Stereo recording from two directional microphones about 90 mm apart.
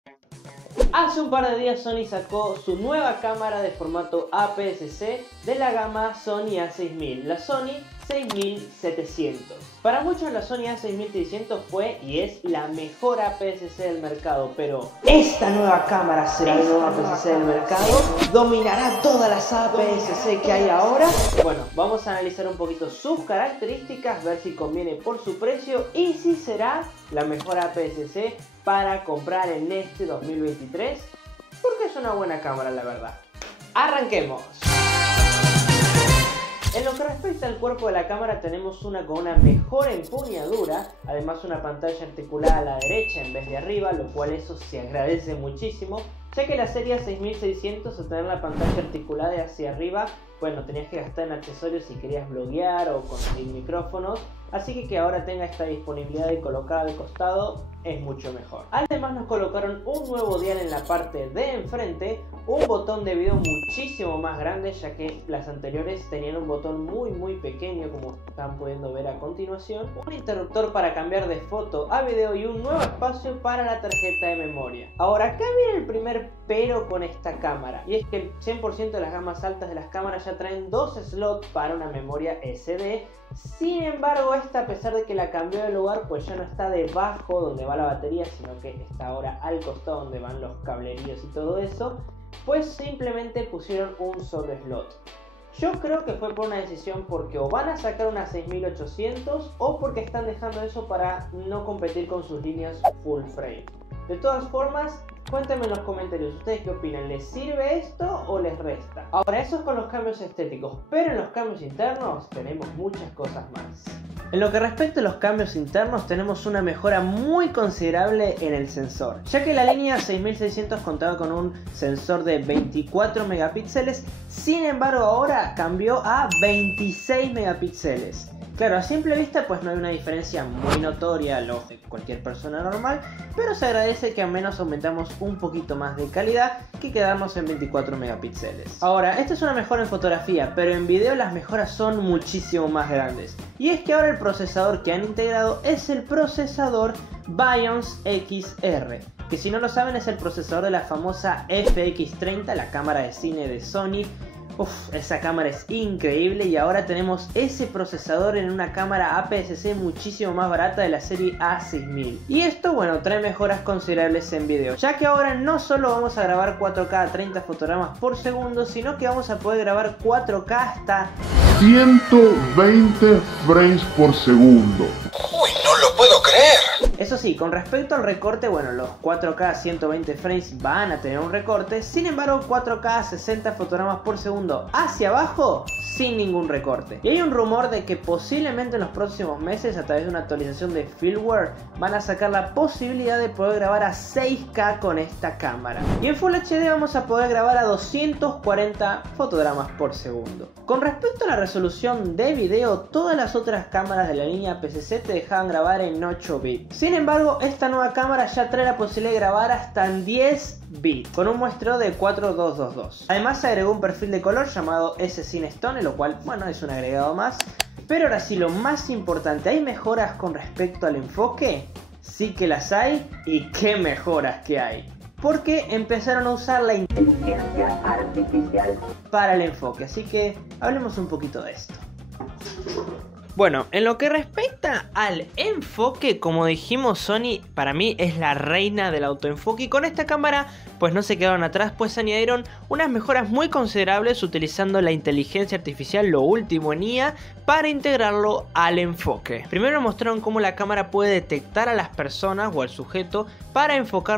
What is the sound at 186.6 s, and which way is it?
Speech, 45° right (ahead or behind).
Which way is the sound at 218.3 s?
35° right (ahead or behind).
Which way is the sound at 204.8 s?
30° right (ahead or behind).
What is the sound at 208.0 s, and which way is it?
Speech, 40° right (ahead or behind).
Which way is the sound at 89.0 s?
35° left (ahead or behind).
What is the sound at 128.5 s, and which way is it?
A woman's voice, 45° right (ahead or behind).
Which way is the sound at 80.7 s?
30° left (ahead or behind).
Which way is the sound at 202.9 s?
55° right (ahead or behind).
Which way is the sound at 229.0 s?
35° right (ahead or behind).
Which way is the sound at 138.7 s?
45° right (ahead or behind).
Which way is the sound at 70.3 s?
30° left (ahead or behind).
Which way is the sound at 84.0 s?
35° left (ahead or behind).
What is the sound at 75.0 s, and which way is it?
Speech, 25° left (ahead or behind).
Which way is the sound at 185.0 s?
40° right (ahead or behind).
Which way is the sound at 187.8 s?
40° right (ahead or behind).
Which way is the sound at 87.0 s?
25° left (ahead or behind).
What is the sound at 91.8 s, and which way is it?
Speech, 30° left (ahead or behind).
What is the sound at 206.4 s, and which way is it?
Speech, 45° right (ahead or behind).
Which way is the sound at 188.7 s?
30° right (ahead or behind).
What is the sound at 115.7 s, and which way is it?
Speech, 40° right (ahead or behind).